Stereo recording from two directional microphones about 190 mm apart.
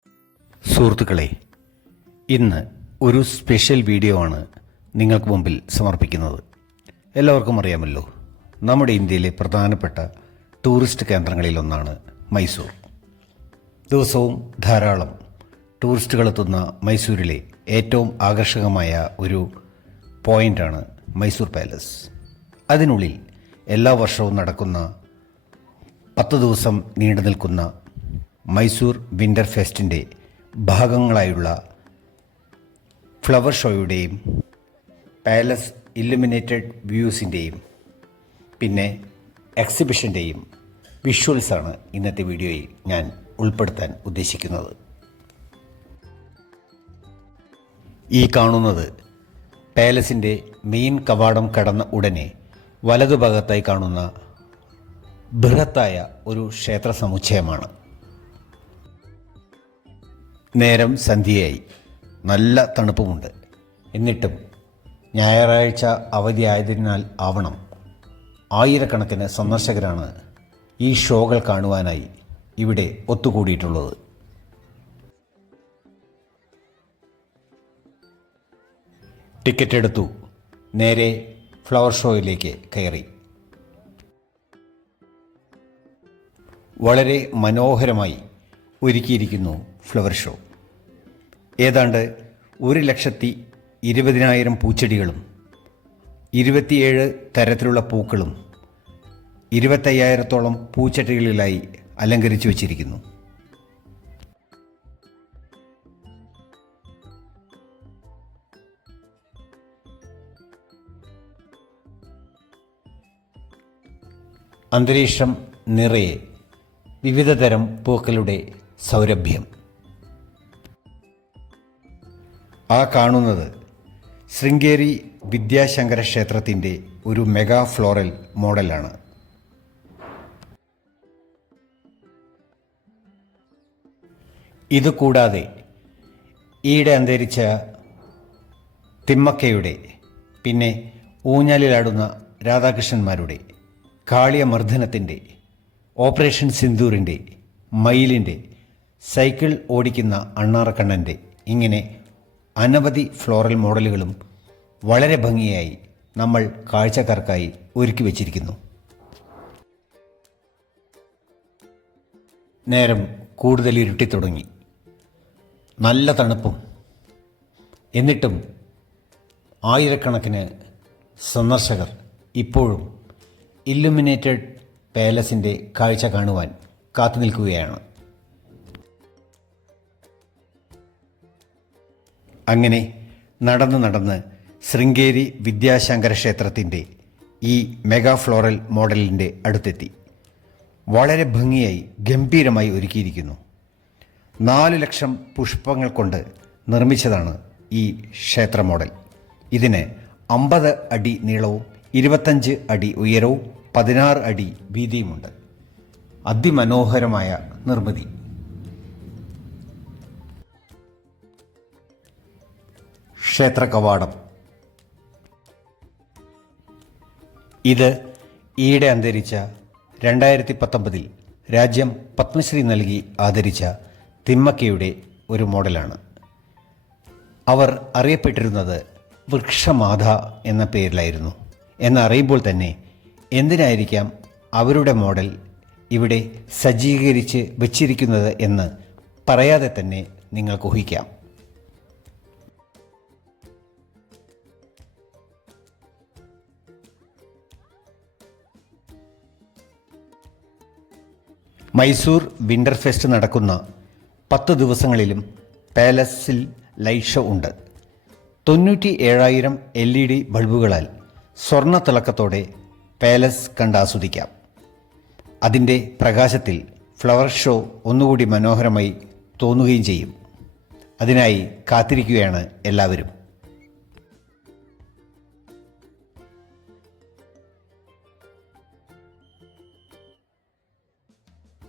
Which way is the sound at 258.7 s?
35° left (ahead or behind).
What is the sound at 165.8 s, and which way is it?
A man's voice, 30° left (ahead or behind).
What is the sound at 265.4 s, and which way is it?
A man's voice, 40° left (ahead or behind).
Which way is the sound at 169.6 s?
25° left (ahead or behind).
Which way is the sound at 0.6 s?
50° left (ahead or behind).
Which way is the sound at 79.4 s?
35° left (ahead or behind).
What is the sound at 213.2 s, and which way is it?
Speech, 20° left (ahead or behind).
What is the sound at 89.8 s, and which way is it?
A man's voice, 40° left (ahead or behind).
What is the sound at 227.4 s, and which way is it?
A man's voice, 35° left (ahead or behind).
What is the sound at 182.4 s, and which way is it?
A man's voice, 45° left (ahead or behind).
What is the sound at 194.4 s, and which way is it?
A man's voice, 45° left (ahead or behind).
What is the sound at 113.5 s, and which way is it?
Music, centre (ahead or behind).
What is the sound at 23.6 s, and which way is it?
A man's voice, 45° left (ahead or behind).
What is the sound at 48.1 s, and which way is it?
A man's voice, 45° left (ahead or behind).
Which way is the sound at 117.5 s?
25° left (ahead or behind).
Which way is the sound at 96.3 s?
40° left (ahead or behind).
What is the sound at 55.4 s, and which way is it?
A man's voice, 35° left (ahead or behind).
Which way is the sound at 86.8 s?
30° left (ahead or behind).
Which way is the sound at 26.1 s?
45° left (ahead or behind).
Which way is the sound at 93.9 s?
40° left (ahead or behind).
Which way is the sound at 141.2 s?
35° left (ahead or behind).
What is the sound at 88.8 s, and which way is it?
A man's voice, 35° left (ahead or behind).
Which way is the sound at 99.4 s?
40° left (ahead or behind).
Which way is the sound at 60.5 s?
45° left (ahead or behind).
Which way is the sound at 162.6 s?
30° left (ahead or behind).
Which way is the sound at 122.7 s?
40° left (ahead or behind).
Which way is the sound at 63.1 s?
30° left (ahead or behind).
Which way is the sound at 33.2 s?
45° left (ahead or behind).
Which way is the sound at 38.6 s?
45° left (ahead or behind).